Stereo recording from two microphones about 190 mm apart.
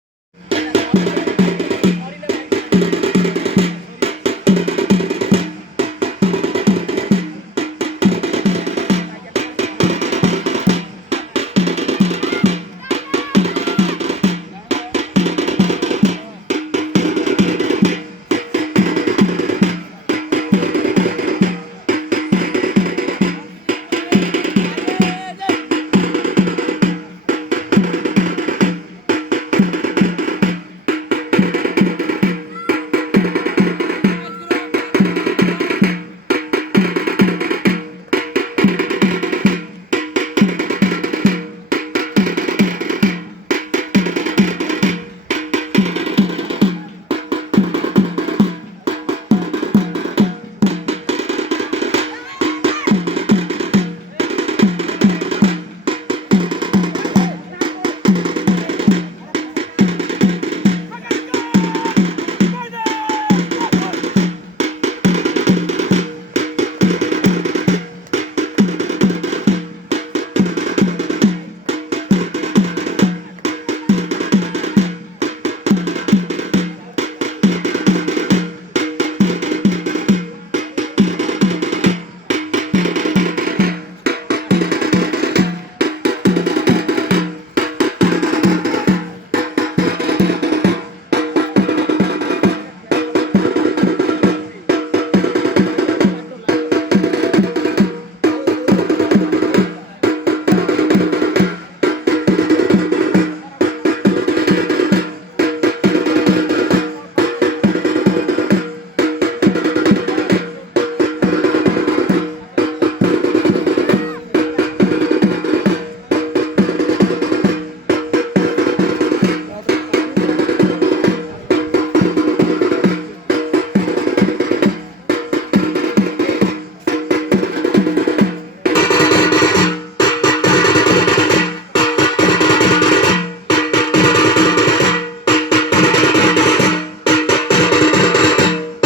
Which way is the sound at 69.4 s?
35° right (ahead or behind).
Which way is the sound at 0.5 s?
30° right (ahead or behind).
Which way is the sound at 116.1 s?
60° right (ahead or behind).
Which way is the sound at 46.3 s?
30° right (ahead or behind).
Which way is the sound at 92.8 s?
60° right (ahead or behind).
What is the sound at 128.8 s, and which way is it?
Music, 20° left (ahead or behind).